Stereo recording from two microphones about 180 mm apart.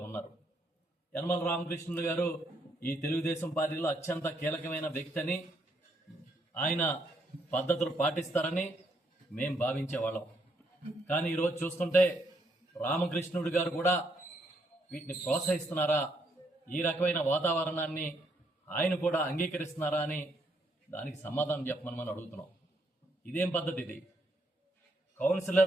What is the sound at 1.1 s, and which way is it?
A man's voice, 10° left (ahead or behind).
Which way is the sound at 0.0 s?
10° left (ahead or behind).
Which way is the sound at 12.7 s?
15° left (ahead or behind).